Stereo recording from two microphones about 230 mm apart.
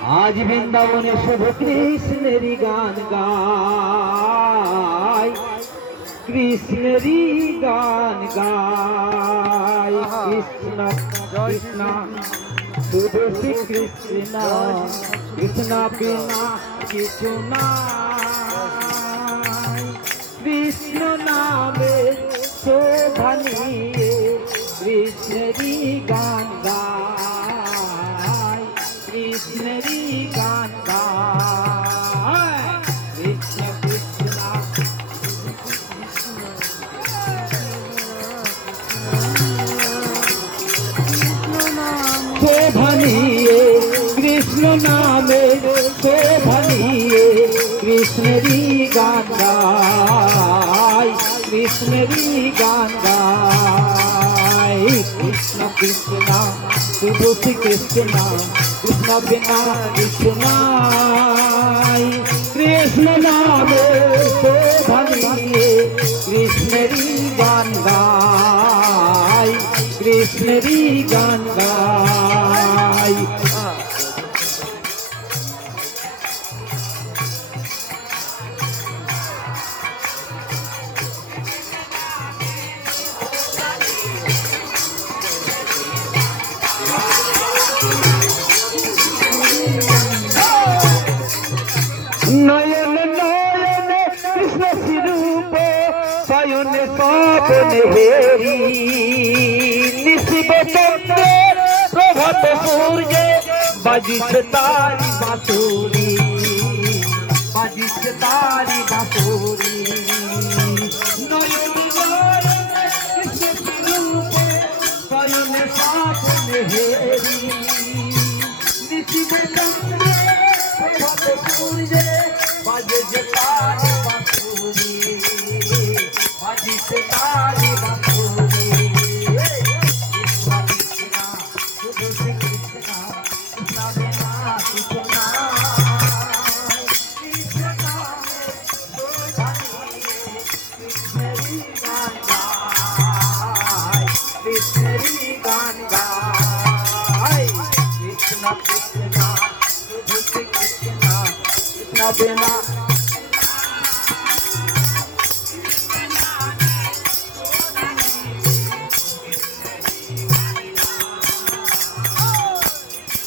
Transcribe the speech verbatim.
আজ বৃন্দাবনে শুধু কৃষ্ণেরই গান গায়, কৃষ্ণেরই গান গায়। কৃষ্ণ কৃষ্ণ শুধু শ্রী কৃষ্ণ, কৃষ্ণ বিনা কিছু নাই। কৃষ্ণ নামে শোভা নিয়ে কৃষ্ণেরই গান গায়, কৃষ্ণেরই গান গায়। কৃষ্ণ কৃষ্ণ শোভা নিয়ে, কৃষ্ণ নামে শোভা নিয়ে কৃষ্ণেরই গান গায়, কৃষ্ণেরই গান গায়। কৃষ্ণ কৃষ্ণ শুধু শ্রী কৃষ্ণ, কৃষ্ণ বিনা কিছু নাই। কৃষ্ণ নামে শোভা নিয়ে কৃষ্ণেরই গান গায়, কৃষ্ণেরই গান গায়। নয়ন নয়নে কৃষ্ণ স্বরূপ শয়নে স্বপ্নে হেরি, নিশিব চন্দ্রে প্রভাত সূর্যে বাজিছে তারি বাঁশুরি, বাজিছে তারি বাঁশুরি। নয়ন নয়নে কৃষ্ণ স্বরূপ শয়নে স্বপ্নে হেরি, নিশিব চন্দ্রে প্রভাত সূর্যে বাজিছে তারি বাঁশুরি, বাজিছে তারি বাঁশুরি। কৃষ্ণ শ্রী কৃষ্ণ কৃষ্ণ বিনা কিছু নাই। কৃষ্ণ নামে শোভা নিয়ে কৃষ্ণেরই গান গায়, কৃষ্ণেরই গান গায়। কৃষ্ণ কৃষ্ণ শুধু শ্রী কৃষ্ণ, কৃষ্ণ বিনা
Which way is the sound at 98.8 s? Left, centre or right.
Centre.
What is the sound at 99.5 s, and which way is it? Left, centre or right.
Music, right.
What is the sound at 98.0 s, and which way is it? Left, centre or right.
Music, centre.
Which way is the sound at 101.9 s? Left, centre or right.
Centre.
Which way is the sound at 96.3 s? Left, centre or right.
Right.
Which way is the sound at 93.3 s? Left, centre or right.
Centre.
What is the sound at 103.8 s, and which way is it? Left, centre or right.
Music, centre.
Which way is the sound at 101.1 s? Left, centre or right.
Centre.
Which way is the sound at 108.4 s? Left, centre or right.
Centre.